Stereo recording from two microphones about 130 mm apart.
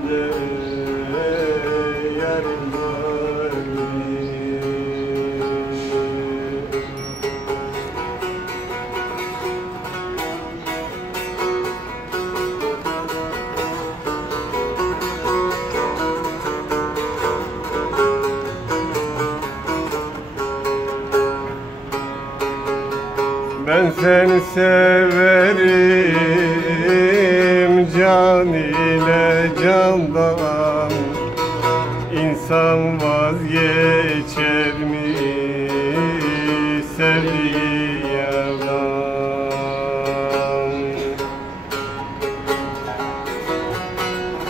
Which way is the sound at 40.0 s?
Centre (ahead or behind).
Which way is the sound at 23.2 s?
Centre (ahead or behind).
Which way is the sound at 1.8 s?
20° left (ahead or behind).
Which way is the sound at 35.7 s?
5° left (ahead or behind).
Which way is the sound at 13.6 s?
15° left (ahead or behind).